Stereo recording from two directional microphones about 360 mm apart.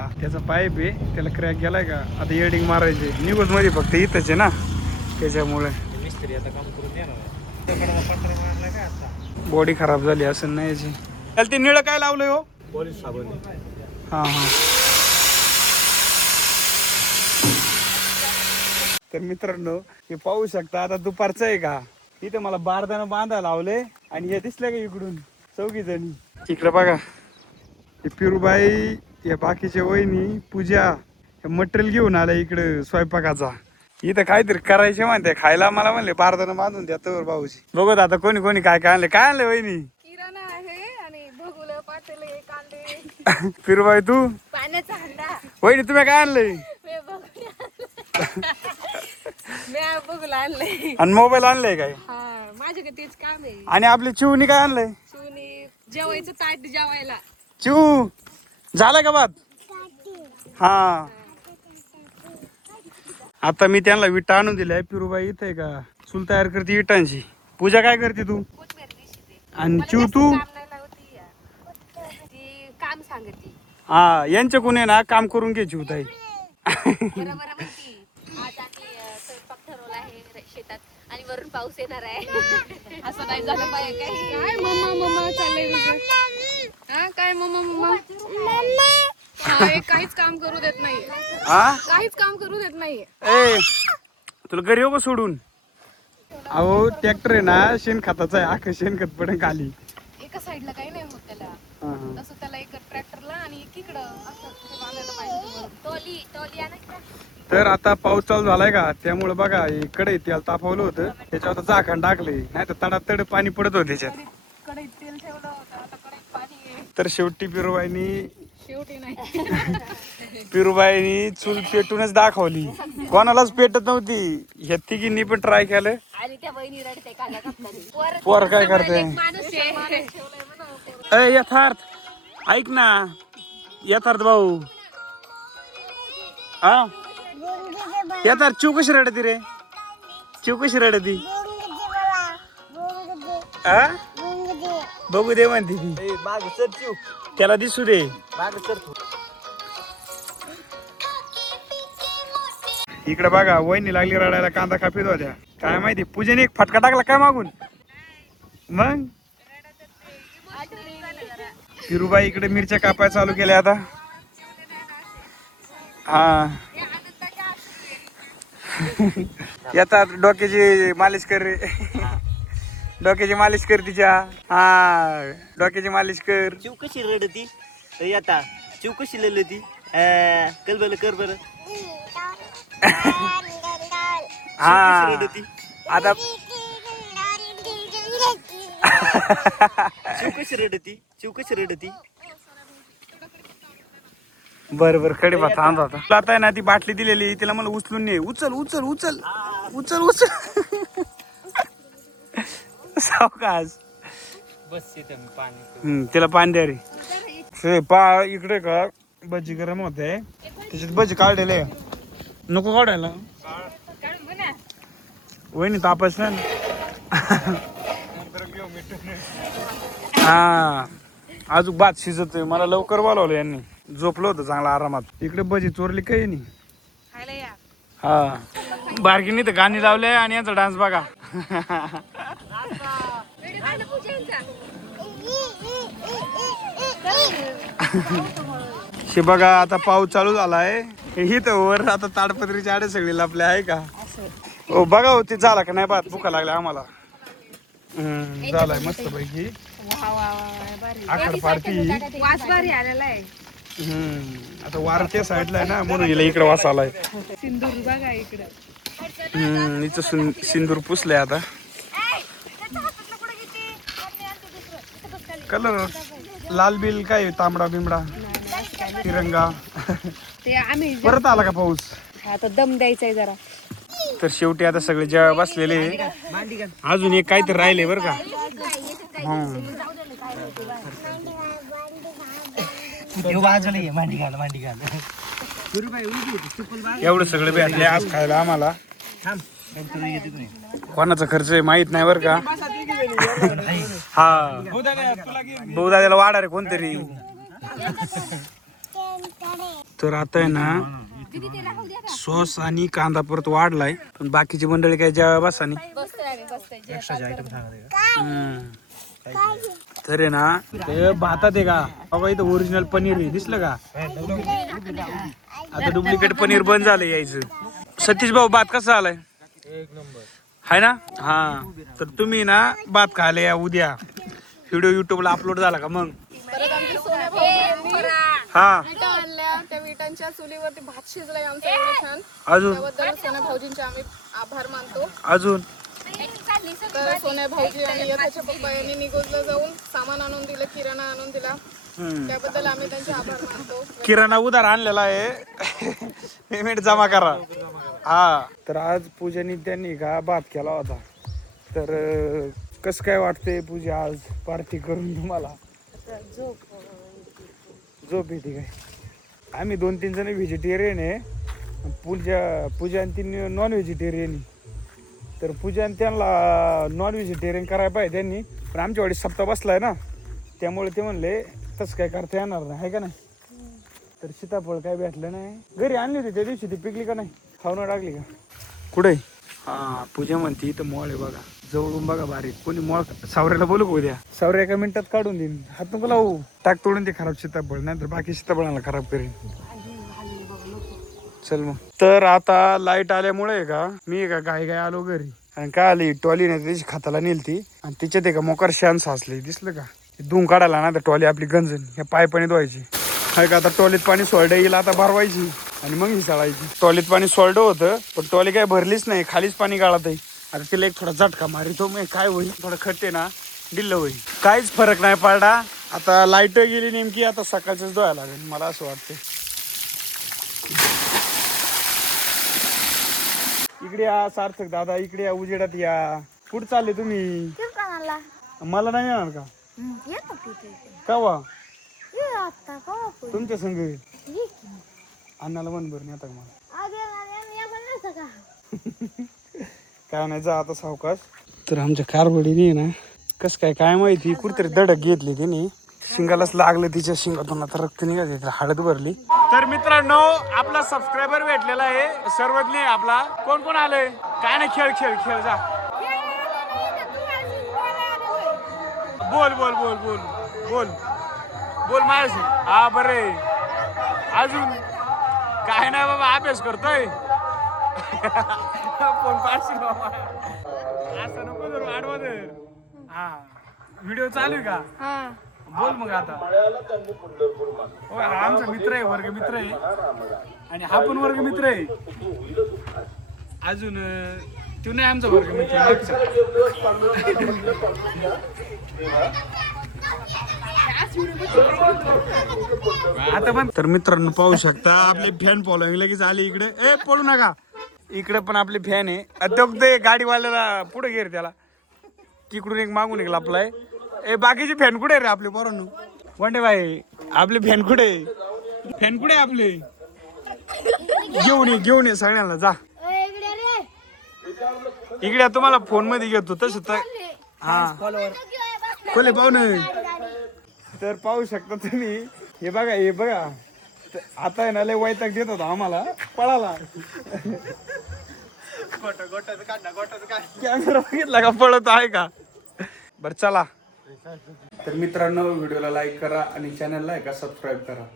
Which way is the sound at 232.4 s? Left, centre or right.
Centre.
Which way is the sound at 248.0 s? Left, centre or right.
Centre.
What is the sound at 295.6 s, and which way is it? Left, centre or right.
Speech, centre.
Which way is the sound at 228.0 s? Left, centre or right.
Centre.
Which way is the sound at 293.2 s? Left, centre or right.
Centre.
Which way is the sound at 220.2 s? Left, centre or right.
Centre.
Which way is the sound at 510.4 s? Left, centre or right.
Right.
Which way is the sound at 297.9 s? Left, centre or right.
Centre.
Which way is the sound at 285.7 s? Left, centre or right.
Centre.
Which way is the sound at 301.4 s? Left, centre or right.
Right.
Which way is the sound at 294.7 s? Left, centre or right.
Centre.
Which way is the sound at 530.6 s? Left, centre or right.
Centre.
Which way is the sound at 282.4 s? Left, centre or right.
Right.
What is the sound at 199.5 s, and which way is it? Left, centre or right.
Speech, right.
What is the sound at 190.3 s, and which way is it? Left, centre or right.
Speech, right.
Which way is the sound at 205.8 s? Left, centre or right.
Centre.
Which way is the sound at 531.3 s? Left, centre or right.
Centre.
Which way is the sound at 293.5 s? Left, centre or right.
Right.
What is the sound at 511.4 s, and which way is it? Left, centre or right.
Speech, centre.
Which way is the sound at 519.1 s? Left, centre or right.
Centre.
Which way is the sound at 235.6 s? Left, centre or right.
Centre.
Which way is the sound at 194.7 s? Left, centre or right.
Centre.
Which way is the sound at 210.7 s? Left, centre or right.
Centre.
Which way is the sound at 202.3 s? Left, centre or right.
Centre.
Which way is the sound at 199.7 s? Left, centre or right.
Centre.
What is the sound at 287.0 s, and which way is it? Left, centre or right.
Speech, centre.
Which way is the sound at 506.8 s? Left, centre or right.
Centre.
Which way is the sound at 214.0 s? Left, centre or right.
Right.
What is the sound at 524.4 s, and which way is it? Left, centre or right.
Speech, centre.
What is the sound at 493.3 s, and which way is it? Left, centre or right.
Speech, centre.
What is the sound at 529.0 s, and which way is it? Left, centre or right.
Speech, centre.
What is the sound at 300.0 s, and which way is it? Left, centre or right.
Speech, centre.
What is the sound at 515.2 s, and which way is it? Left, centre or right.
Speech, centre.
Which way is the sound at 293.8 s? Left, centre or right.
Centre.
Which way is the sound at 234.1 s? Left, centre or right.
Right.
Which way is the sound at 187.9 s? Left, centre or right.
Centre.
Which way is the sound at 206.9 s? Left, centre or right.
Left.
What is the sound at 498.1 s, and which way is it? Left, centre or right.
A man's voice, centre.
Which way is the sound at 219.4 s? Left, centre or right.
Right.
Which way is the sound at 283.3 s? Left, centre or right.
Right.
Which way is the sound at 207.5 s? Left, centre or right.
Centre.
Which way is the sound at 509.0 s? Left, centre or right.
Centre.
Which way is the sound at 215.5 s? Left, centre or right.
Centre.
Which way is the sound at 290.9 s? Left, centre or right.
Centre.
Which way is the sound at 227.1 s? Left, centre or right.
Centre.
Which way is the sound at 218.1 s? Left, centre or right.
Centre.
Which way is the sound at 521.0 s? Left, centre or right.
Centre.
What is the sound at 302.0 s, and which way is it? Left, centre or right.
Speech, centre.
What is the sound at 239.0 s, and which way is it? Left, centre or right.
Speech, centre.